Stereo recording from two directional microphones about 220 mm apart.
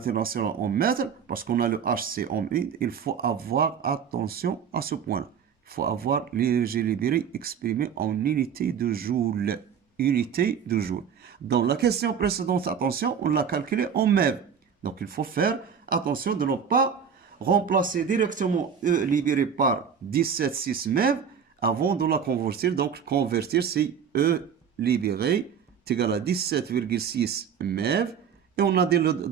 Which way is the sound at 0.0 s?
40° right (ahead or behind).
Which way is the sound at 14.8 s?
40° right (ahead or behind).